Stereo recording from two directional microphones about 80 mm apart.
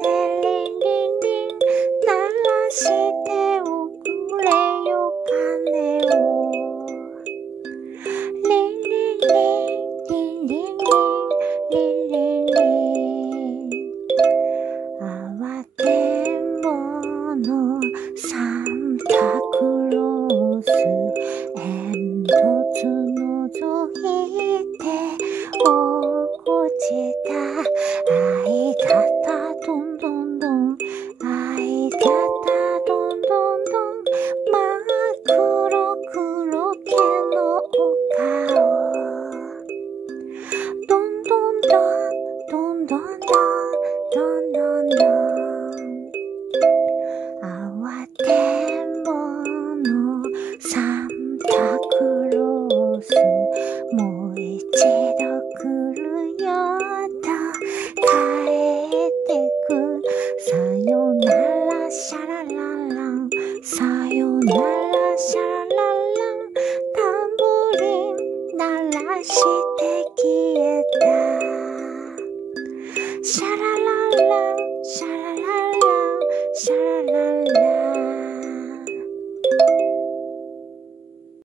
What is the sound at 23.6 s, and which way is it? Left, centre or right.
Music, right.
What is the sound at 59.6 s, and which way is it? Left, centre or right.
Music, centre.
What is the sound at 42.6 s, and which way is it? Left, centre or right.
Music, right.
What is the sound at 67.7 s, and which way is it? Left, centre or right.
Music, right.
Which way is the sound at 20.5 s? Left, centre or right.
Centre.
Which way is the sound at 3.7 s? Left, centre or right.
Right.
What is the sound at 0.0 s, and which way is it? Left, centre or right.
Music, centre.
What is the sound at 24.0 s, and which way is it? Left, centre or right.
Music, right.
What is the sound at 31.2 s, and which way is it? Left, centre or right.
Music, right.